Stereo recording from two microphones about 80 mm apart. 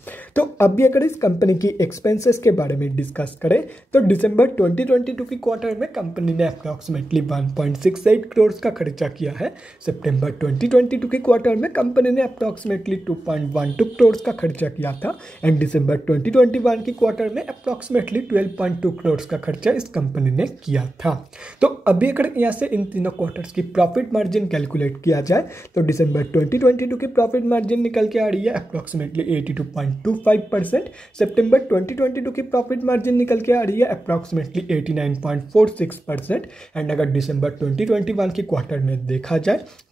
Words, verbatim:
तो अभी अगर इस कंपनी की एक्सपेंसेस के बारे में डिस्कस करें तो दिसंबर ट्वेंटी ट्वेंटी टू की क्वार्टर में कंपनी ने approximately one point six eight crore का खर्चा किया है। सितंबर ट्वेंटी ट्वेंटी टू के क्वार्टर में कंपनी ने approximately two point one two crore का खर्चा किया था and December twenty twenty one की क्वार्टर में approximately twelve point two crore का खर्चा इस कंपनी ने किया था। तो अभी अगर यहाँ से इन तीनों क्वार्टर्स की प्रॉफिट मार्जिन कैलकुलेट किया जाए तो दिसंबर ट्वेंटी ट्वेंटी टू की प्रॉफिट मार्जिन निकल के आ रही है approximately eighty two point two five percent. सितंबर ट्वेंटी ट्वेंटी टू की प्रॉफिट मार्जिन निकल के आ रही है approximately eighty nine point four six percent and अगर दिसंबर ट्वेंटी ट्वेंटी वन की क्वार्टर में देखा जाए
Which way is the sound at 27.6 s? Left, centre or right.
Centre.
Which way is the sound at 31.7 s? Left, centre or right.
Left.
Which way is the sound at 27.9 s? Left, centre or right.
Centre.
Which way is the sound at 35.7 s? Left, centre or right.
Left.